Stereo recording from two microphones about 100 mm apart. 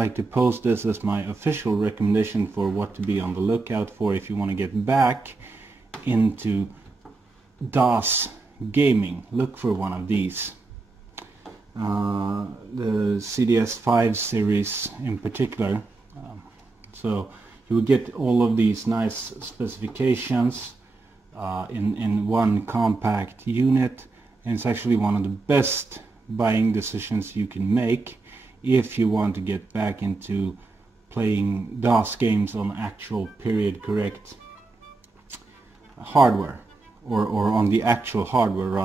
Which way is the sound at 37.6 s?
25° right (ahead or behind).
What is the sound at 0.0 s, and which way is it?
Speech, 25° right (ahead or behind).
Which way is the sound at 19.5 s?
20° right (ahead or behind).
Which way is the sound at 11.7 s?
35° right (ahead or behind).